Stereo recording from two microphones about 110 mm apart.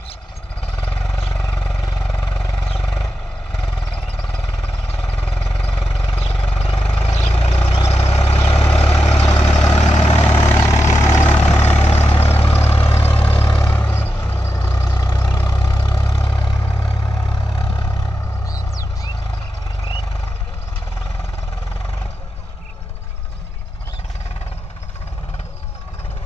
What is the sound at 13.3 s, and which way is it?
Vehicle, 45° left (ahead or behind).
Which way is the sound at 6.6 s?
65° left (ahead or behind).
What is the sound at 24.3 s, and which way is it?
Vehicle, 70° left (ahead or behind).